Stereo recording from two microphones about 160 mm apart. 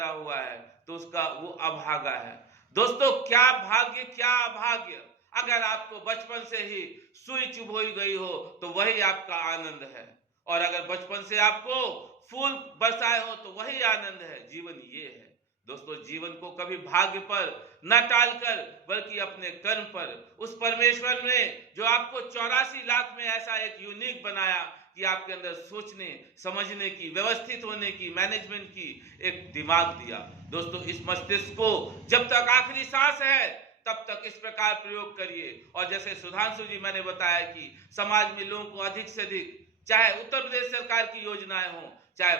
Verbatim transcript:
हुआ है तो उसका वो अभागा है। दोस्तों, क्या भाग्य क्या अभाग्य। अगर आपको बचपन से ही सुई चुभोई गई हो तो वही आपका आनंद है, और अगर बचपन से आपको फूल बरसाए हो तो वही आनंद है। जीवन ये है दोस्तों। जीवन को कभी भाग्य पर न टालकर बल्कि अपने कर्म पर, उस परमेश्वर ने जो आपको चौरासी लाख में ऐसा एक यूनिक बनाया कि आपके अंदर सोचने समझने की, व्यवस्थित होने की, मैनेजमेंट की एक दिमाग दिया। दोस्तों, इस मस्तिष्क को जब तक आखिरी सांस है तब तक इस प्रकार प्रयोग करिए। और जैसे सुधांशु जी मैंने बताया कि समाज में लोगों को अधिक से अधिक, चाहे उत्तर प्रदेश सरकार की योजनाएं हों, चाहे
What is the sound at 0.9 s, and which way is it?
A man's voice, 15° left (ahead or behind).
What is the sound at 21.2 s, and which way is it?
A man's voice, 20° left (ahead or behind).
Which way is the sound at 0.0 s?
15° left (ahead or behind).